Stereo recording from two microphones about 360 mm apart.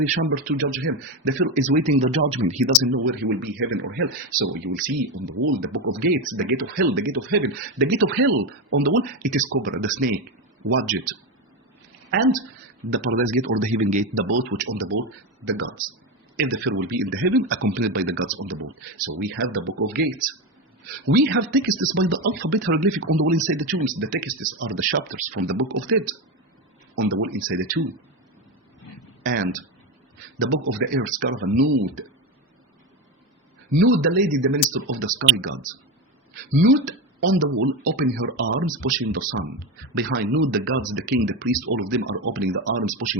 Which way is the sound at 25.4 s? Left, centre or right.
Right.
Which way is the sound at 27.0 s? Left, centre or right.
Right.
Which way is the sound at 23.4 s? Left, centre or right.
Right.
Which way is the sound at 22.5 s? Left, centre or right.
Right.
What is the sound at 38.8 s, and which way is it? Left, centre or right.
Speech, right.